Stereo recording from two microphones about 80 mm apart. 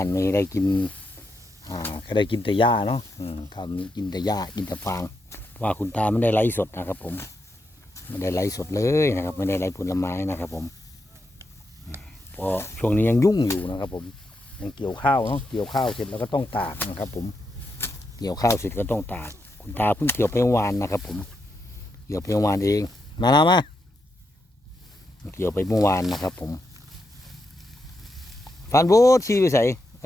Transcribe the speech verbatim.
อันนี้ได้กินอ่าก็ได้กินแต่หญ้าเนาะทำกินแต่หญ้ากินแต่ฟางว่าคุณตาไม่ได้ไลฟ์สดนะครับผมไม่ได้ไลฟ์สดเลยนะครับไม่ได้ไลฟ์ผลไม้นะครับผมพอช่วงนี้ยังยุ่งอยู่นะครับผมยังเกี่ยวข้าวเนาะเกี่ยวข้าวเสร็จแล้วก็ต้องตากนะครับผมเกี่ยวข้าวเสร็จก็ต้องตากคุณตาเพิ่งเกี่ยวไปเมื่อวานนะครับผมเกี่ยวไปเมื่อวานเองมาแล้วมาเกี่ยวไปเมื่อวานนะครับผมฟันโบชีไปใส่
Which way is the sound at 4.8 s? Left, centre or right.
Left.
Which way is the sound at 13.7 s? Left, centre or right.
Left.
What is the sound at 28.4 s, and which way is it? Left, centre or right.
Speech, left.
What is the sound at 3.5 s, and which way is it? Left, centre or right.
Speech, left.